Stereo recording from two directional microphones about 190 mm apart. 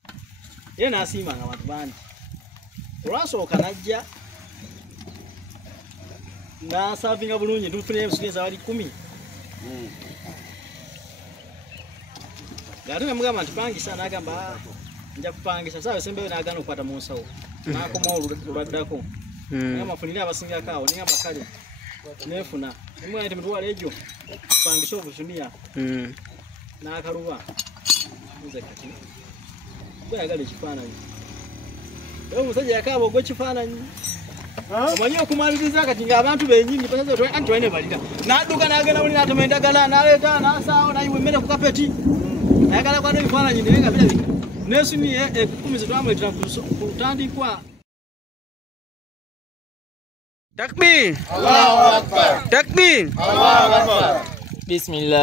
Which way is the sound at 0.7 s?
55° right (ahead or behind).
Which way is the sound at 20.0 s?
60° right (ahead or behind).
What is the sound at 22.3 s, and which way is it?
Speech, 60° right (ahead or behind).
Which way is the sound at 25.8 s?
10° right (ahead or behind).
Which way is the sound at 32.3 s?
60° right (ahead or behind).